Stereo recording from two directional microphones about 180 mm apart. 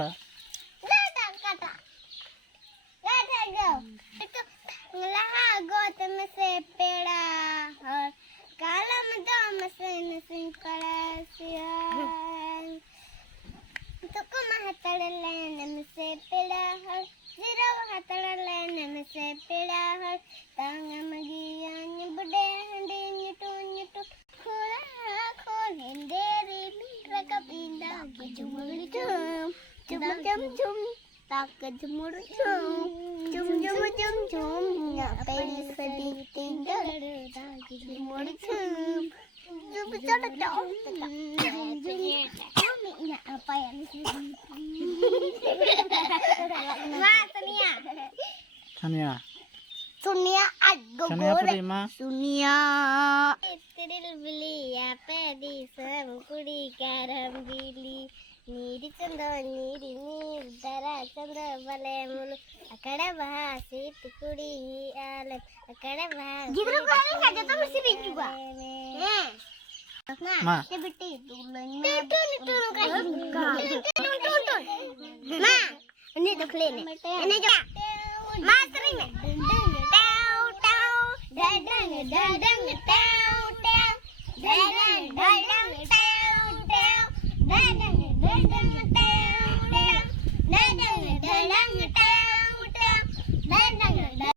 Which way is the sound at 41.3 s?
15° left (ahead or behind).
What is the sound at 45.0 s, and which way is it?
Laughter, 20° left (ahead or behind).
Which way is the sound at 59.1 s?
15° left (ahead or behind).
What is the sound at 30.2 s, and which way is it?
A child's voice, 10° left (ahead or behind).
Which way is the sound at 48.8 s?
15° left (ahead or behind).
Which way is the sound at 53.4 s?
25° left (ahead or behind).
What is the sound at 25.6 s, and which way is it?
Child singing, 20° left (ahead or behind).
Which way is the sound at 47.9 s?
10° left (ahead or behind).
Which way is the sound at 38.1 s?
Centre (ahead or behind).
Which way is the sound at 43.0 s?
15° left (ahead or behind).